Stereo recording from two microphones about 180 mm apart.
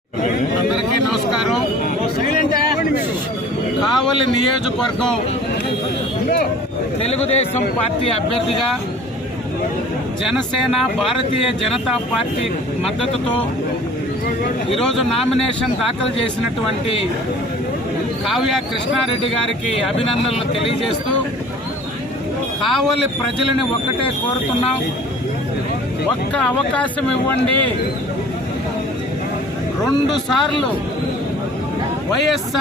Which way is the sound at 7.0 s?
35° left (ahead or behind).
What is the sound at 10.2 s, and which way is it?
Speech, centre (ahead or behind).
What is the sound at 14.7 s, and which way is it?
Speech, centre (ahead or behind).